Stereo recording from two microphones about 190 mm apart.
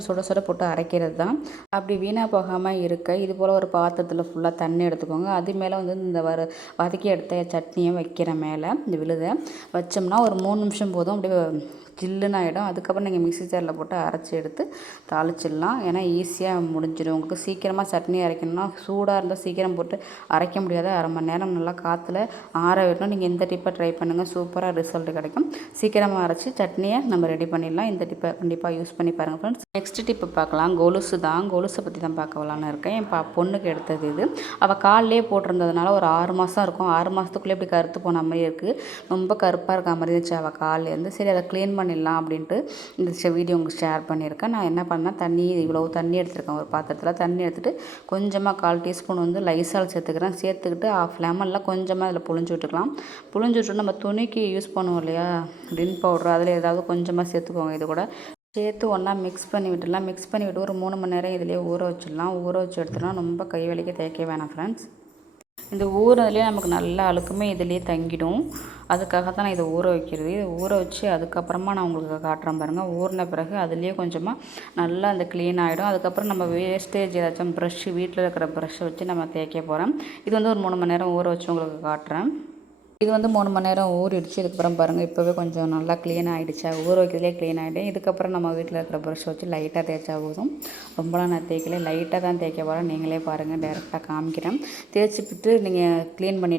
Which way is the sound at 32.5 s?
Centre (ahead or behind).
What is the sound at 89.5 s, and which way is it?
Speech, 10° right (ahead or behind).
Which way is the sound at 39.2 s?
15° left (ahead or behind).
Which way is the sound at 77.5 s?
5° left (ahead or behind).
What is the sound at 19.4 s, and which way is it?
A woman's voice, 10° left (ahead or behind).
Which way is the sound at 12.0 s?
15° left (ahead or behind).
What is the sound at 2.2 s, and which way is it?
Speech, 5° right (ahead or behind).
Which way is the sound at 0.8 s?
15° left (ahead or behind).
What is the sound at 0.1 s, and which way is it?
Speech, 5° right (ahead or behind).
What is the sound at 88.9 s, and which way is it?
Speech, 5° left (ahead or behind).